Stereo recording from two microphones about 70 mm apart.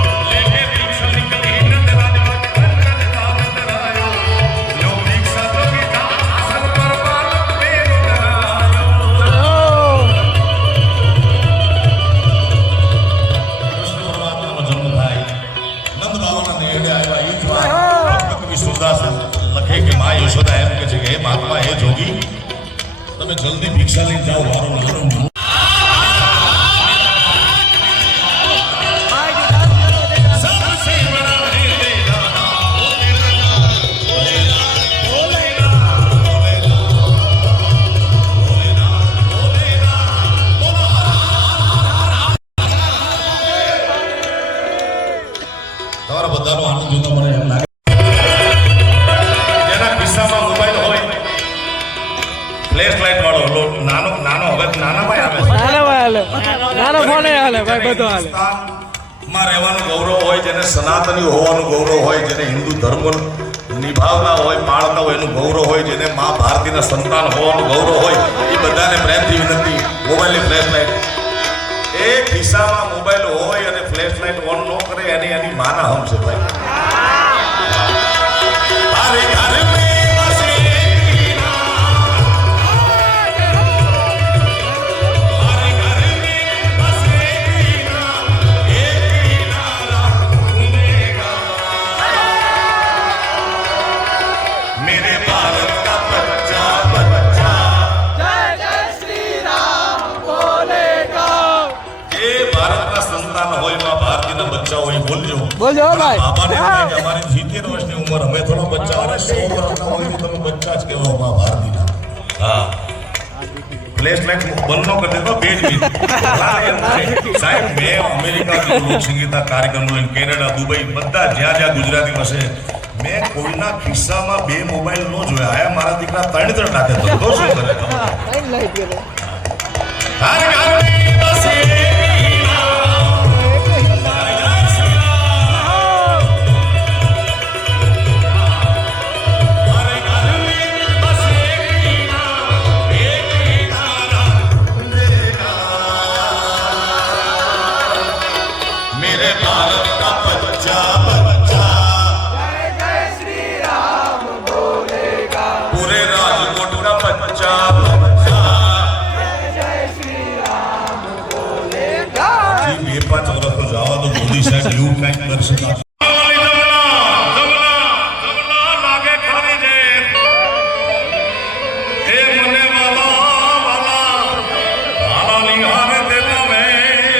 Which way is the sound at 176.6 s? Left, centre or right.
Left.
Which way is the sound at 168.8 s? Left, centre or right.
Centre.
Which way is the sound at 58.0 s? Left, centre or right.
Centre.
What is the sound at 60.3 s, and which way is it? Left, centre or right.
Speech, centre.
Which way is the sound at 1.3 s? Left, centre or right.
Centre.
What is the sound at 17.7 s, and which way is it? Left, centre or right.
Run, left.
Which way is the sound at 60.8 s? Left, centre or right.
Centre.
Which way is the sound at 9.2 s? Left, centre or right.
Centre.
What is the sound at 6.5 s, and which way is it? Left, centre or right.
Music, centre.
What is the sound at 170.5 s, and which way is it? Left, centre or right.
Music, centre.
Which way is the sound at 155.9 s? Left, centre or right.
Left.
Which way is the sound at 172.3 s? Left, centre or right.
Left.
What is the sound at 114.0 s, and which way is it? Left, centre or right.
A man's voice, left.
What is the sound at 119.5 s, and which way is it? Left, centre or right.
A man's voice, centre.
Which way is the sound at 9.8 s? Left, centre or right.
Centre.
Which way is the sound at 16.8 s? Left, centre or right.
Left.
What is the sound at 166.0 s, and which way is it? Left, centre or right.
Music, centre.